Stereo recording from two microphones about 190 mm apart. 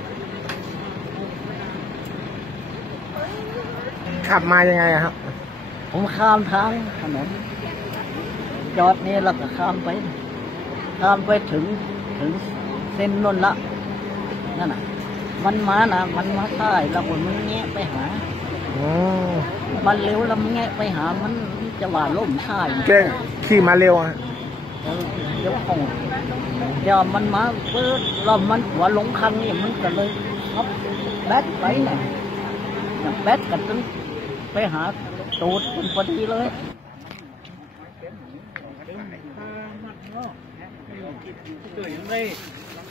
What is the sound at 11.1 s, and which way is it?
Speech, 10° right (ahead or behind).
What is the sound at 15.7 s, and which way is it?
Speech, centre (ahead or behind).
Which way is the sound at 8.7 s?
5° right (ahead or behind).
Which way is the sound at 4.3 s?
15° right (ahead or behind).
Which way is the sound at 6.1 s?
5° right (ahead or behind).